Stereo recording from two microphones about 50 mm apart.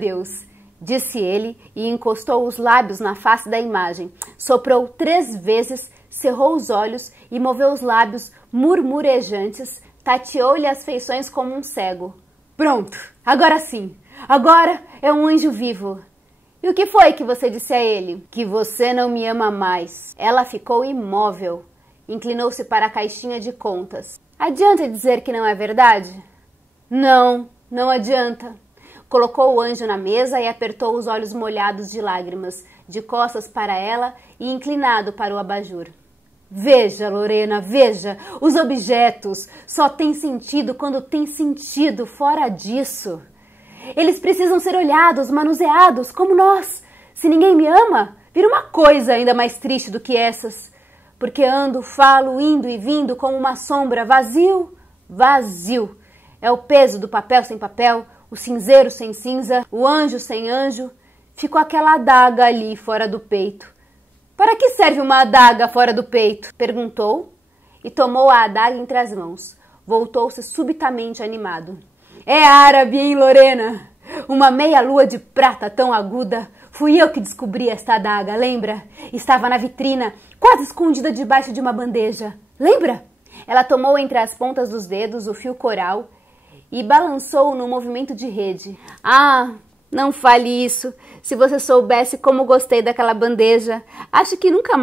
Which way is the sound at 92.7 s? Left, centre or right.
Right.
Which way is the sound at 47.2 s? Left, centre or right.
Right.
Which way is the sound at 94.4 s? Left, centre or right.
Centre.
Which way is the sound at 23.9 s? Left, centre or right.
Right.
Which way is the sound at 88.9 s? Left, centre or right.
Right.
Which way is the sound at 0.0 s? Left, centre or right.
Right.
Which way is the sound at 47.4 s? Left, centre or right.
Right.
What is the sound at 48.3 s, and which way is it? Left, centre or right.
Speech, right.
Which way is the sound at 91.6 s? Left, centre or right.
Centre.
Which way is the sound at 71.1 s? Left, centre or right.
Right.